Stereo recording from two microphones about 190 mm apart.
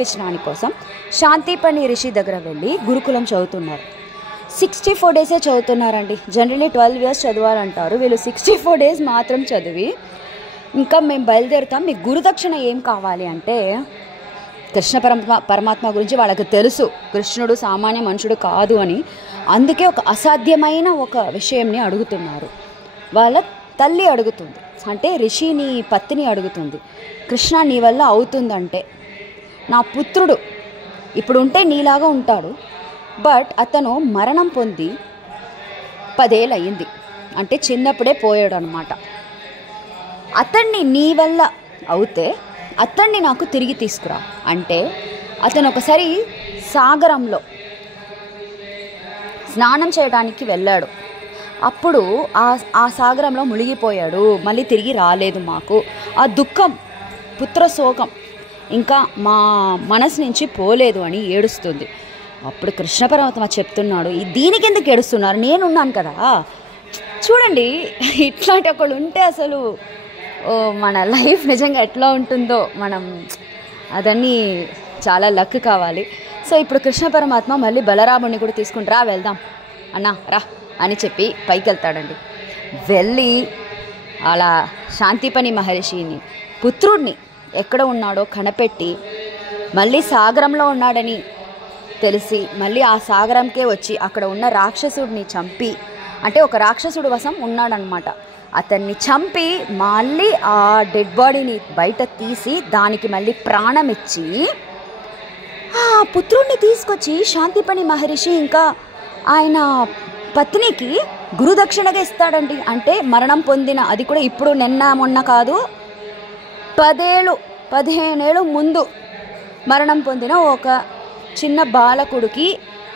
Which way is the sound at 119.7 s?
20° left (ahead or behind).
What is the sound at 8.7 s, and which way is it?
Speech, 15° left (ahead or behind).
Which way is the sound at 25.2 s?
40° left (ahead or behind).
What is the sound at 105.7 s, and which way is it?
A woman's voice, 15° left (ahead or behind).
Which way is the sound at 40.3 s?
5° left (ahead or behind).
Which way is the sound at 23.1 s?
35° left (ahead or behind).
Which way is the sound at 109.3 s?
20° left (ahead or behind).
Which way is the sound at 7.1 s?
15° left (ahead or behind).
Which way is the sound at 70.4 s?
15° left (ahead or behind).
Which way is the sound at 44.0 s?
35° left (ahead or behind).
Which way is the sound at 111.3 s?
15° left (ahead or behind).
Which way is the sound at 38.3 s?
35° left (ahead or behind).